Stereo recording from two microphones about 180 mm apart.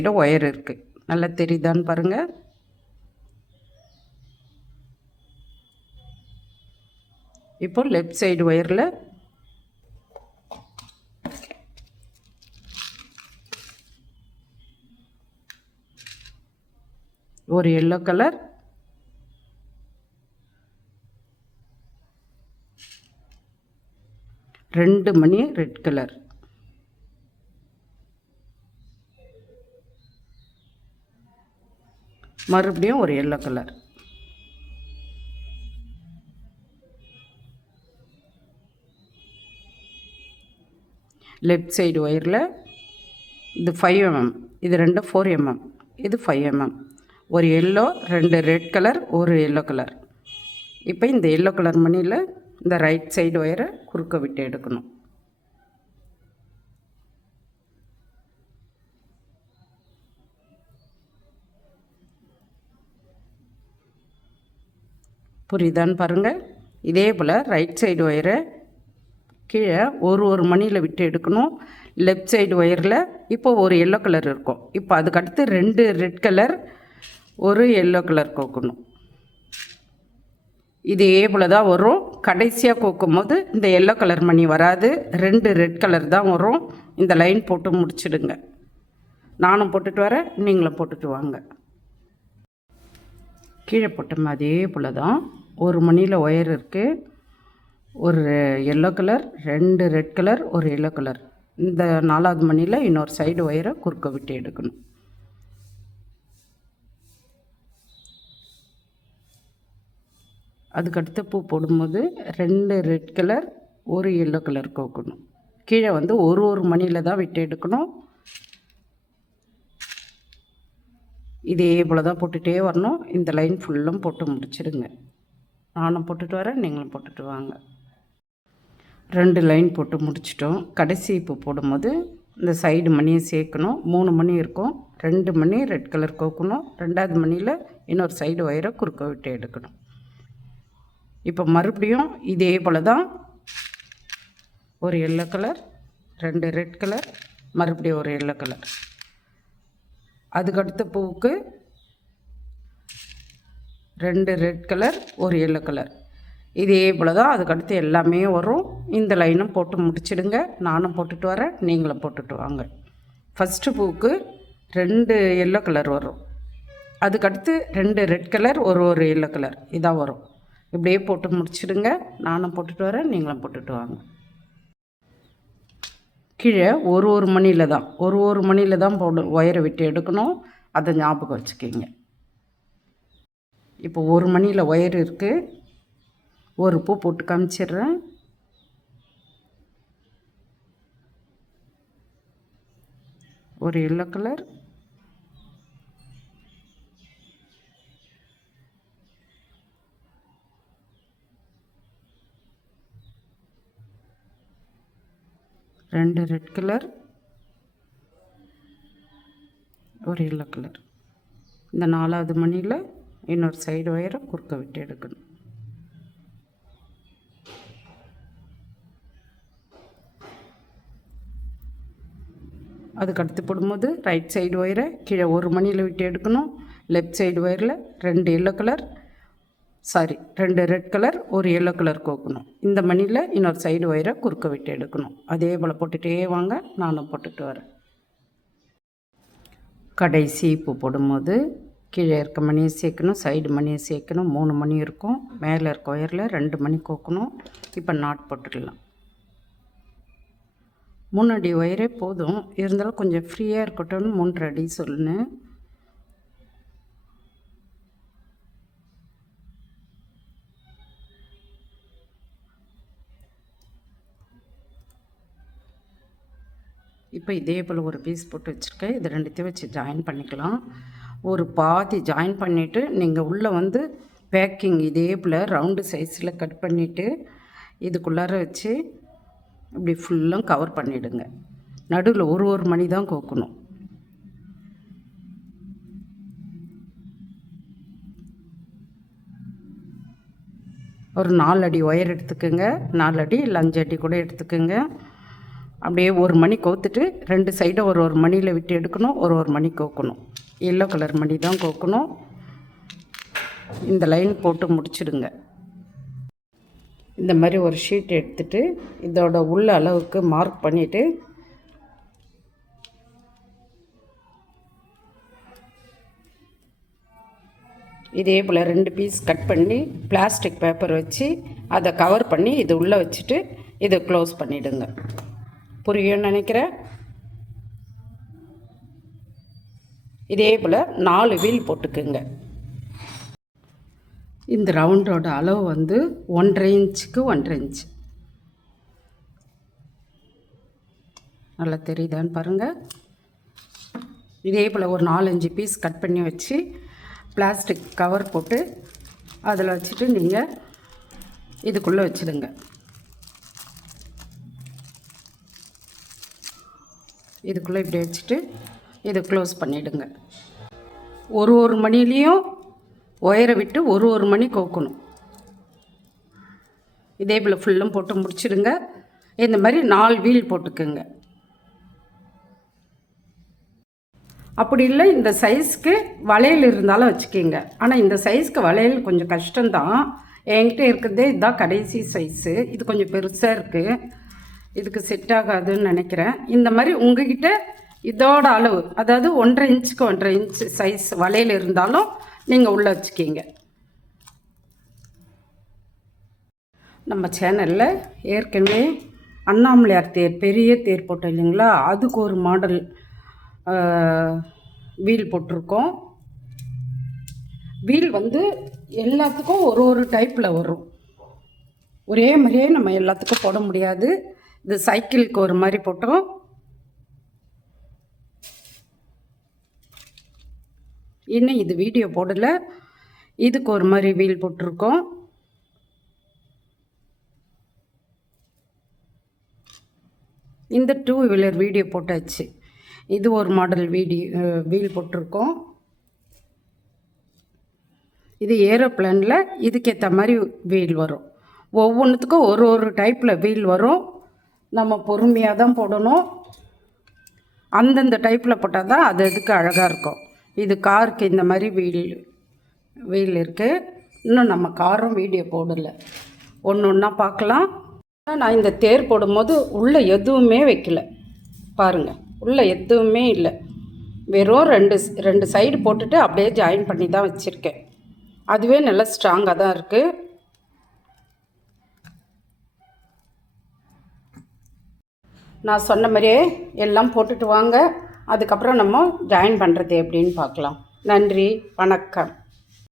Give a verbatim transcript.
Wire இருக்குது. நல்லா தெரியுதான்னு பாருங்கள். இப்போ லெஃப்ட் சைடு ஒயரில் ஒரு எல்லோ கலர், ரெண்டு மணி ரெட் கலர், மறுபடியும் ஒரு எல்லோ கலர், லெஃப்ட் சைடு ஒயரில் இது ஃபைவ் எம்எம், இது ரெண்டு ஃபோர் எம்எம், இது ஃபைவ் எம்எம், ஒரு எல்லோ, ரெண்டு ரெட் கலர், ஒரு எல்லோ கலர். இப்போ இந்த எல்லோ கலர் மணியில் இந்த ரைட் சைடு ஒயரை குறுக்க விட்டு எடுக்கணும். புரியுதான்னு பாருங்கள். இதே போல் ரைட் சைடு ஒயரை கீழே ஒரு ஒரு மணியில் விட்டு எடுக்கணும். லெஃப்ட் சைடு ஒயரில் இப்போ ஒரு எல்லோ கலர் இருக்கும். இப்போ அதுக்கடுத்து ரெண்டு ரெட் கலர், ஒரு எல்லோ கலர் கோக்கணும். இதே போல் தான் வரும். கடைசியாக கோக்கும் போது இந்த எல்லோ கலர் மணி வராது, ரெண்டு ரெட் கலர் தான் வரும். இந்த லைன் போட்டு முடிச்சிடுங்க. நானும் போட்டுட்டு வரேன், நீங்களும் போட்டுட்டு வாங்க. கீழே போட்டோம் அதே போல் தான். ஒரு மணியில் ஒயர் இருக்குது, ஒரு எல்லோ கலர், ரெண்டு ரெட் கலர், ஒரு எல்லோ கலர். இந்த நாலாவது மணியில் இன்னொரு சைடு ஒயரை குறுக்க விட்டு எடுக்கணும். அதுக்கடுத்து பூ போடும்போது ரெண்டு ரெட் கலர், ஒரு எல்லோ கலர் கோக்கணும். கீழே வந்து ஒரு ஒரு மணியில் தான் விட்டு எடுக்கணும். இதே போல் தான் போட்டுகிட்டே வரணும். இந்த லைன் ஃபுல்லும் போட்டு முடிச்சிடுங்க. நானும் போட்டுட்டு வரேன், நீங்களும் போட்டுட்டு வாங்க. ரெண்டு லைன் போட்டு முடிச்சிட்டோம். கடைசி பூ போடும்போது இந்த சைடு மணியை சேர்க்கணும். மூணு மணி இருக்கும், ரெண்டு மணி ரெட் கலர் கோக்கணும். ரெண்டாவது மணியில் இன்னொரு சைடு ஒயரை குறுக்க விட்டு எடுக்கணும். இப்போ மறுபடியும் இதே போல் தான். ஒரு எல்லோ கலர், ரெண்டு ரெட் கலர், மறுபடியும் ஒரு எல்லோ கலர். அதுக்கடுத்த பூவுக்கு ரெண்டு ரெட் கலர், ஒரு எல்லோ கலர். இதே போல் தான் அதுக்கடுத்து எல்லாமே வரும். இந்த லைனும் போட்டு முடிச்சிடுங்க. நானும் போட்டுட்டு வரேன், நீங்களும் போட்டுட்டு வாங்க. ஃபஸ்ட்டு பூவுக்கு ரெண்டு எல்லோ கலர் வரும். அதுக்கடுத்து ரெண்டு ரெட் கலர், ஒரு ஒரு எல்லோ கலர் இதான் வரும். இப்படியே போட்டு முடிச்சிடுங்க. நானும் போட்டுட்டு வரேன், நீங்களும் போட்டுட்டு வாங்க. கீழே ஒரு ஒரு மணியில் தான் ஒரு ஒரு மணியில் தான் போடு ஒயரை விட்டு எடுக்கணும். அதை ஞாபகம் வச்சுக்கிங்க. இப்போ ஒரு மணியில் ஒயர் இருக்குது. ஒரு பூ போட்டு காமிச்சிடுறேன். ஒரு எல்லோ கலர், ரெண்டு ரெட் கலர், ஒரு எல்லோ கலர். இந்த நாலாவது மணியில் இன்னொரு சைடு ஒயரை குறுக்க விட்டு எடுக்கணும். அதுக்கு அடுத்து போடும்போது ரைட் சைடு ஒயரை கீழே ஒரு மணியில் விட்டு எடுக்கணும். லெஃப்ட் சைடு ஒயரில் ரெண்டு எல்லோ கலர், சாரி ரெண்டு ரெட் கலர், ஒரு எல்லோ கலர் கோக்கணும். இந்த மணியில் இன்னொரு சைடு ஒயரை குறுக்க விட்டு எடுக்கணும். அதே போல் போட்டுகிட்டே வாங்க. நானும் போட்டுட்டு வரேன். கடைசி பூ போடும்போது கீழே இருக்க மணியை சேர்க்கணும், சைடு மணியை சேர்க்கணும். மூணு மணி இருக்கும். மேலே இருக்க ஒயரில் ரெண்டு மணி கோக்கணும். இப்போ நாட் போட்டுடலாம். மூணு அடி ஒயரே போதும், இருந்தாலும் கொஞ்சம் ஃப்ரீயாக இருக்கட்டும்னு மூன்று அடி சொன்னேன். இப்போ இதே போல் ஒரு பீஸ் போட்டு வச்சுருக்கேன். இது ரெண்டுத்தையும் வச்சு ஜாயின் பண்ணிக்கலாம். ஒரு பாதி ஜாயின் பண்ணிவிட்டு நீங்கள் உள்ளே வந்து பேக்கிங் இதே போல் ரவுண்டு சைஸில் கட் பண்ணிவிட்டு இதுக்குள்ளார வச்சு இப்படி ஃபுல்லாக கவர் பண்ணிவிடுங்க. நடுவில் ஒரு ஒரு மணி தான் கோக்கணும். ஒரு நாலு அடி ஒயர் எடுத்துக்கோங்க, நாலு அடி இல்லை அஞ்சு அடி கூட எடுத்துக்கோங்க. அப்படியே ஒரு மணி கோத்துட்டு ரெண்டு சைடை ஒரு ஒரு மணியில் விட்டு எடுக்கணும். ஒரு ஒரு மணி கோக்கணும். எல்லோ கலர் மணி தான் கோக்கணும். இந்த லைன் போட்டு முடிச்சிடுங்க. இந்த மாதிரி ஒரு ஷீட் எடுத்துகிட்டு இதோட உள்ள அளவுக்கு மார்க் பண்ணிவிட்டு இதே போல் ரெண்டு பீஸ் கட் பண்ணி பிளாஸ்டிக் பேப்பர் வச்சு அதை கவர் பண்ணி இது உள்ளே வச்சுட்டு இதை க்ளோஸ் பண்ணிவிடுங்க. புரியும்னு நினைக்கிறேன். இதே போல் நாலு வீல் போட்டுக்குங்க. இந்த ரவுண்டோட அளவு வந்து ஒன்றரை இன்ச்சுக்கு ஒன்றரை இன்ச்சு. நல்லா தெரியுதான்னு பாருங்கள். இதே போல் ஒரு நாலஞ்சு பீஸ் கட் பண்ணி வச்சு பிளாஸ்டிக் கவர் போட்டு அதில் வச்சுட்டு நீங்கள் இதுக்குள்ளே வச்சுடுங்க. இதுக்குள்ளே இப்படி வச்சுட்டு இதை க்ளோஸ் பண்ணிவிடுங்க. ஒரு ஒரு மணிலையும் ஒயரை விட்டு ஒரு ஒரு மணி கோக்கணும். இதே போல் ஃபுல்லும் போட்டு முடிச்சிடுங்க. இந்த மாதிரி நாலு வீல் போட்டுக்குங்க. அப்படி இல்லை இந்த சைஸ்க்கு வளையல் இருந்தாலும் வச்சுக்கிங்க. ஆனால் இந்த சைஸ்க்கு வளையல் கொஞ்சம் கஷ்டம்தான். என்கிட்ட இருக்கிறதே இதுதான் கடைசி சைஸு. இது கொஞ்சம் பெருசாக இருக்குது, இதுக்கு செட் ஆகாதுன்னு நினைக்கிறேன். இந்த மாதிரி உங்ககிட்ட இதோட அளவு அதாவது ஒன்றரை இன்ச்சுக்கு ஒன்றரை இன்ச்சு சைஸ் வளையல் இருந்தாலும் நீங்கள் உள்ளே வச்சுக்கிங்க. நம்ம சேனலில் ஏற்கனவே அண்ணாமலையார் தேர் பெரிய தேர் போட்டோம் இல்லைங்களா, அதுக்கு ஒரு மாடல் வீல் போட்டிருக்கோம். வீல் வந்து எல்லாத்துக்கும் ஒரு ஒரு டைப்பில் வரும். ஒரே மாதிரியே நம்ம எல்லாத்துக்கும் போட முடியாது. இது சைக்கிளுக்கு ஒரு மாதிரி போட்டோம். இன்னும் இது வீடியோ போடலை. இதுக்கு ஒரு மாதிரி வீல் போட்டிருக்கோம். இந்த டூ வீலர் வீடியோ போட்டாச்சு. இது ஒரு மாடல் வீடியோ வீல் போட்டிருக்கோம். இது ஏரோப்ளேனில் இதுக்கேற்ற மாதிரி வீல் வரும். ஒவ்வொன்றுத்துக்கும் ஒரு ஒரு டைப்பில் வீல் வரும். நம்ம பொறுமையாக தான் போடணும். அந்தந்த டைப்பில் போட்டால் தான் அது அதுக்கு அழகாக இருக்கும். இது காருக்கு இந்த மாதிரி வீல் வீல் இருக்குது. இன்னும் நம்ம காரும் வீடியோ போடலை. ஒன்று ஒன்றா பார்க்கலாம். நான் இந்த தேர் போடும்போது உள்ளே எதுவுமே வைக்கல பாருங்கள். உள்ளே எதுவுமே இல்லை, வெறும் ரெண்டு ரெண்டு சைடு போட்டுட்டு அப்படியே ஜாயின் பண்ணி தான் வச்சுருக்கேன். அதுவே நல்லா ஸ்ட்ராங்காக தான் இருக்குது. நான் சொன்ன மாதிரியே எல்லாம் போட்டுட்டு வாங்க. அதுக்கப்புறம் நம்ம ஜாயின் பண்ணுறது எப்படின்னு பார்க்கலாம். நன்றி, வணக்கம்.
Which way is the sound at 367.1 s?
Centre (ahead or behind).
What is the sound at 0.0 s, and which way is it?
A man's voice, centre (ahead or behind).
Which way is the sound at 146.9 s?
20° right (ahead or behind).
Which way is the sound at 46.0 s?
Centre (ahead or behind).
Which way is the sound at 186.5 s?
Centre (ahead or behind).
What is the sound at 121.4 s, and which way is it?
Speech, 5° left (ahead or behind).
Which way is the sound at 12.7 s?
25° right (ahead or behind).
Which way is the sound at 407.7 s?
10° right (ahead or behind).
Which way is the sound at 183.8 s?
Centre (ahead or behind).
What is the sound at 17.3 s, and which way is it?
A man's voice, 5° left (ahead or behind).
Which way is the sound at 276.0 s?
5° right (ahead or behind).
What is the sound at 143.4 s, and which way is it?
Crushing, 20° right (ahead or behind).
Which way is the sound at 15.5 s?
20° right (ahead or behind).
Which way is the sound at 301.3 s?
Centre (ahead or behind).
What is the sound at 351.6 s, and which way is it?
Speech, 10° right (ahead or behind).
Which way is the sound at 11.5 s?
65° left (ahead or behind).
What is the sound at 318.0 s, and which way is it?
Speech, 10° left (ahead or behind).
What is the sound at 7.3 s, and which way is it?
A man's voice, centre (ahead or behind).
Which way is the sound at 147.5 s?
Centre (ahead or behind).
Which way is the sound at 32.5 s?
Centre (ahead or behind).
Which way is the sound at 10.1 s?
45° left (ahead or behind).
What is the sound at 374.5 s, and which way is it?
A woman's voice, 10° right (ahead or behind).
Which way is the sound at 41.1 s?
Centre (ahead or behind).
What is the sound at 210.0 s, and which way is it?
A woman's voice, centre (ahead or behind).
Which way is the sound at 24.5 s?
5° left (ahead or behind).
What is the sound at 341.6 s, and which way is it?
A woman's voice, centre (ahead or behind).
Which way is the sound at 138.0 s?
5° right (ahead or behind).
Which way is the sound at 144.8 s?
Centre (ahead or behind).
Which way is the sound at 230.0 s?
Centre (ahead or behind).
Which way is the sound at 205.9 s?
5° left (ahead or behind).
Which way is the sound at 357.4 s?
5° right (ahead or behind).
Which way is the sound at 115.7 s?
Centre (ahead or behind).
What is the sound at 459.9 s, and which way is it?
Speech, centre (ahead or behind).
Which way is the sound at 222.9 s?
Centre (ahead or behind).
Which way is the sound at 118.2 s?
10° right (ahead or behind).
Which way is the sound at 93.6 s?
10° right (ahead or behind).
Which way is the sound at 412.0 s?
35° right (ahead or behind).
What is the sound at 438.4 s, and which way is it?
A woman's voice, 5° right (ahead or behind).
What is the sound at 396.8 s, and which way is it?
A man's voice, 5° right (ahead or behind).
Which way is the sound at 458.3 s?
Centre (ahead or behind).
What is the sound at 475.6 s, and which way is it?
A woman's voice, 10° left (ahead or behind).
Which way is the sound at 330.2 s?
5° left (ahead or behind).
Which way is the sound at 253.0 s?
Centre (ahead or behind).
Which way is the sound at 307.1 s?
5° left (ahead or behind).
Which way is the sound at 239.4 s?
Centre (ahead or behind).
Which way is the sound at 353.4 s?
15° left (ahead or behind).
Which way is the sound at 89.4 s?
5° left (ahead or behind).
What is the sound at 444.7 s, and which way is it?
Speech, 20° right (ahead or behind).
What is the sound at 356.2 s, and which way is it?
Single-lens reflex camera, 15° left (ahead or behind).